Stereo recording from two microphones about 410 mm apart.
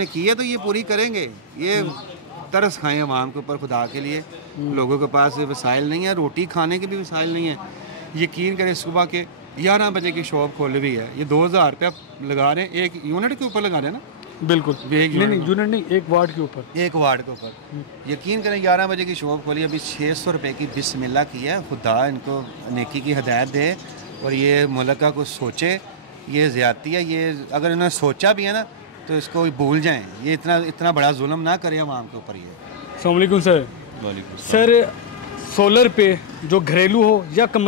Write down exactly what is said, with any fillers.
किए तो ये पूरी करेंगे। ये तरस खाएं अवाम के ऊपर खुदा के लिए। लोगों के पास वसाइल नहीं है, रोटी खाने के भी वसाइल नहीं है। यकीन करें सुबह के ग्यारह बजे की शॉप खोल भी है, ये दो हज़ार रुपया लगा रहे हैं एक यूनिट के ऊपर लगा रहे हैं ना। बिल्कुल एक नहीं नहीं यूनिट नहीं, एक वार्ड के ऊपर, एक वार्ड के ऊपर। यकीन करें ग्यारह बजे की शॉप खोली, अभी छः सौ रुपये की बिस्मिल्लाह की है। खुदा इनको नेकी की हिदायत दे और ये मुल्क का कुछ सोचे। ये ज़्यादती है, ये अगर इन्होंने सोचा भी है ना तो इसको भूल जाएं। ये इतना इतना बड़ा जुल्म ना करें अवाम के ऊपर। ये अस्सलाम वालेकुम सर। वालेकुम सर, सोलर पे जो घरेलू हो या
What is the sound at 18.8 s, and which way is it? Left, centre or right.
Speech, right.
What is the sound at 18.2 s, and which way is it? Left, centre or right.
A man's voice, right.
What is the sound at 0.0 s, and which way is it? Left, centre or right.
A man's voice, right.